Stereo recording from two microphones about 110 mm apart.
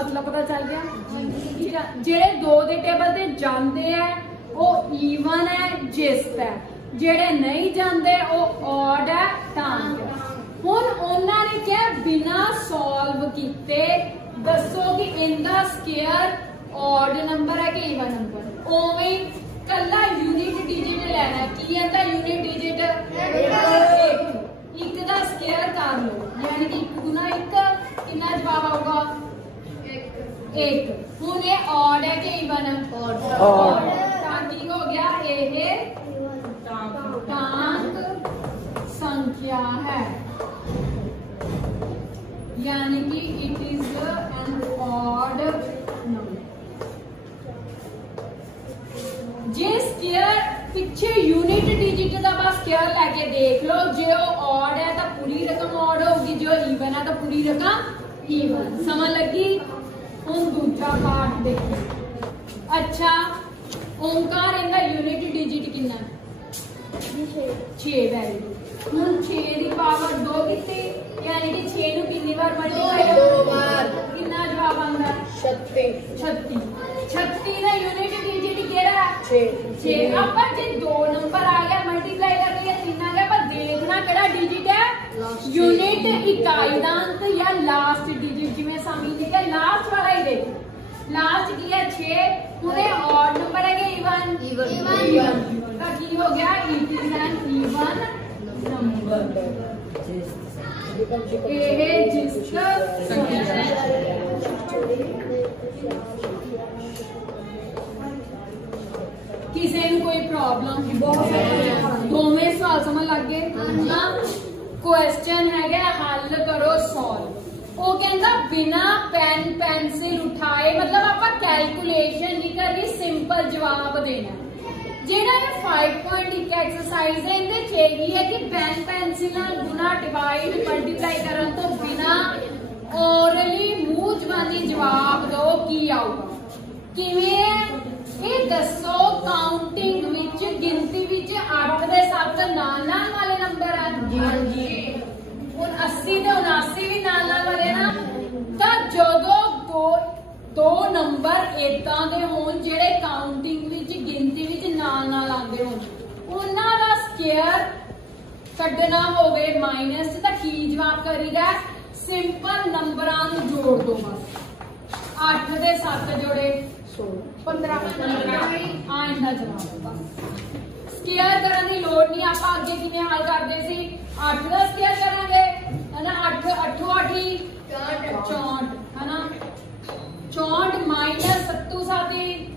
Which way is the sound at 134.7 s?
30° right (ahead or behind).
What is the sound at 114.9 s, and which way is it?
A woman's voice, 30° right (ahead or behind).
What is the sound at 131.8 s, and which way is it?
Speech, 30° right (ahead or behind).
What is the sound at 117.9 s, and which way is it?
A woman's voice, 40° right (ahead or behind).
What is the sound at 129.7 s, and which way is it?
A woman's voice, 5° right (ahead or behind).